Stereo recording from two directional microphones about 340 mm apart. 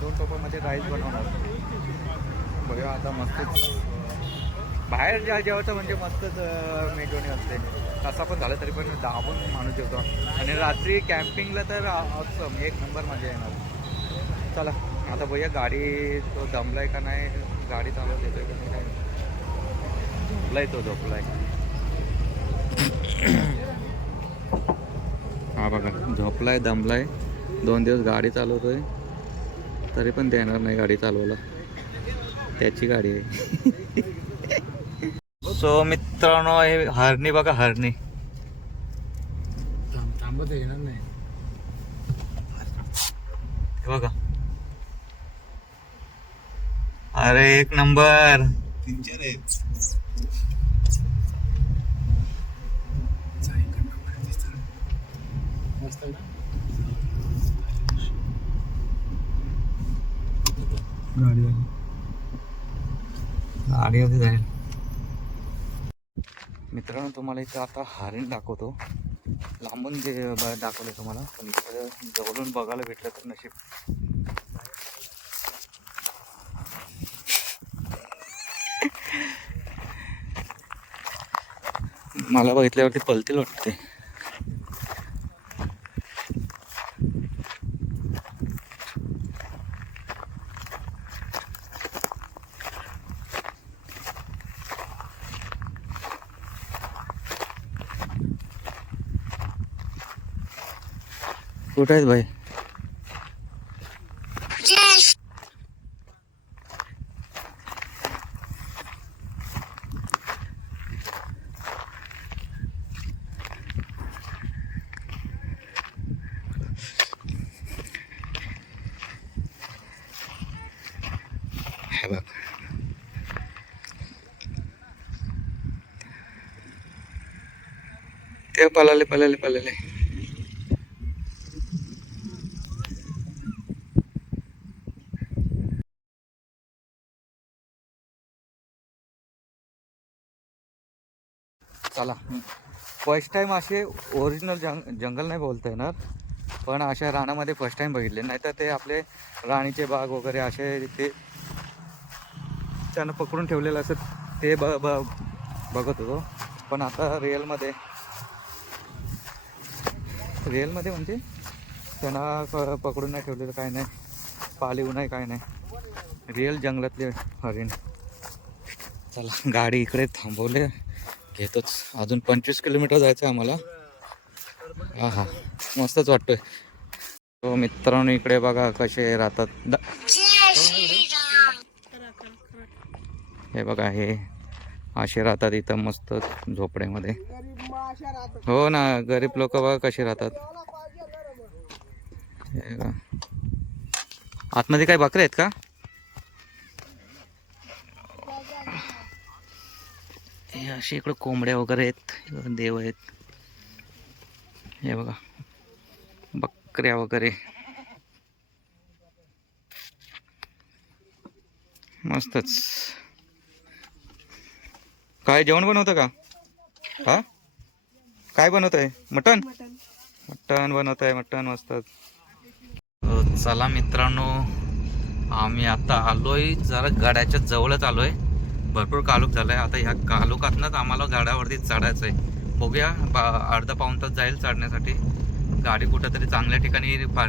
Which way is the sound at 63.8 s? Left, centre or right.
Centre.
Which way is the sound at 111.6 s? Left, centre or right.
Centre.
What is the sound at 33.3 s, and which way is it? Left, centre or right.
Speech, centre.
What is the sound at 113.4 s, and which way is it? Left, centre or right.
Walk, centre.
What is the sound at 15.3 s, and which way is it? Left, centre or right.
Speech, centre.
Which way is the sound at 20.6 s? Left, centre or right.
Centre.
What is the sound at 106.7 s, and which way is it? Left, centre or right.
Biting, centre.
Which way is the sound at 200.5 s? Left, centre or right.
Centre.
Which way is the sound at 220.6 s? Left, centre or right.
Left.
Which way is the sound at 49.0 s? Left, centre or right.
Right.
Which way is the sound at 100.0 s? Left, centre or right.
Centre.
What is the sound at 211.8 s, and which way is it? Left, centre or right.
Speech, centre.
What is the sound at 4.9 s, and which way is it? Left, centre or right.
Speech, centre.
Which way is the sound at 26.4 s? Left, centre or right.
Centre.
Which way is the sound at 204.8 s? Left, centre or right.
Centre.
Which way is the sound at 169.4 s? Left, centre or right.
Centre.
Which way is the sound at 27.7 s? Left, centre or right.
Centre.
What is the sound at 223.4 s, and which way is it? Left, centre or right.
Speech, centre.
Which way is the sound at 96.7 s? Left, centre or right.
Centre.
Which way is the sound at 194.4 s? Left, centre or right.
Centre.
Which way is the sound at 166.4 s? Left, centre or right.
Centre.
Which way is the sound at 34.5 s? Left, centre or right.
Centre.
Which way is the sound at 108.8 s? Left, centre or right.
Centre.